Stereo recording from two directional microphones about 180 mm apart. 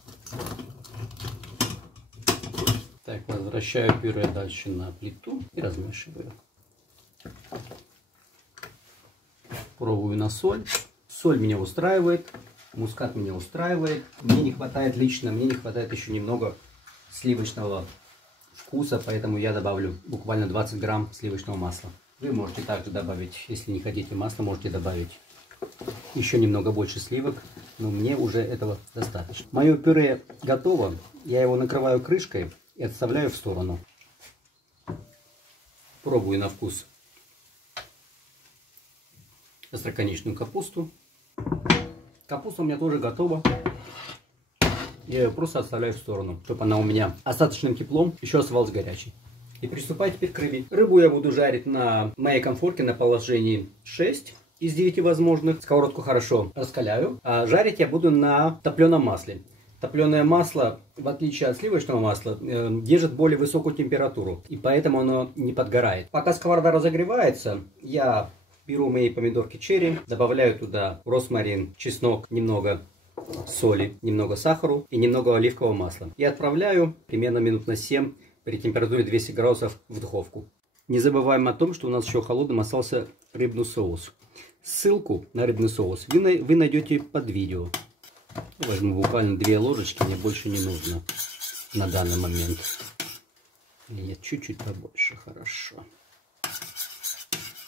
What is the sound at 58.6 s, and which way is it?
Speech, 45° right (ahead or behind).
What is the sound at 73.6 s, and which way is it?
Speech, 45° right (ahead or behind).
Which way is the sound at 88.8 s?
40° right (ahead or behind).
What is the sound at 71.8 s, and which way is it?
Speech, 40° right (ahead or behind).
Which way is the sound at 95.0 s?
35° right (ahead or behind).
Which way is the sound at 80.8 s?
45° right (ahead or behind).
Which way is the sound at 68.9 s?
40° right (ahead or behind).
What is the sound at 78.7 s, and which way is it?
Speech, 45° right (ahead or behind).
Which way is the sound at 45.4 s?
35° right (ahead or behind).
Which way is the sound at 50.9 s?
50° right (ahead or behind).